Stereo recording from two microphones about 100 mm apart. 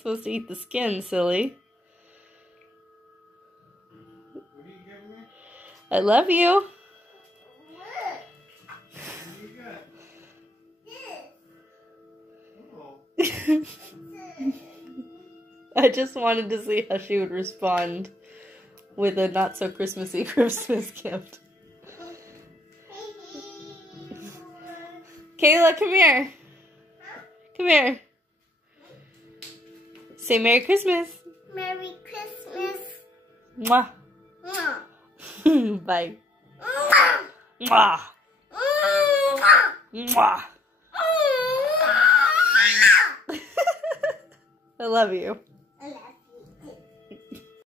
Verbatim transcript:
Supposed to eat the skin, silly. What are you giving me? I love you. What do you got? Oh. I just wanted to see how she would respond with a not so Christmassy Christmas gift. Kayla, come here. Come here. Say Merry Christmas. Merry Christmas. Mwah. Mwah. Bye. Mwah. Mwah. Mwah. I love you.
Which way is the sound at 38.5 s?
15° right (ahead or behind).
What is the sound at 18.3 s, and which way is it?
Music, 15° right (ahead or behind).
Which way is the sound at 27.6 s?
15° right (ahead or behind).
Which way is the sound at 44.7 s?
20° right (ahead or behind).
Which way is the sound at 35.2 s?
15° right (ahead or behind).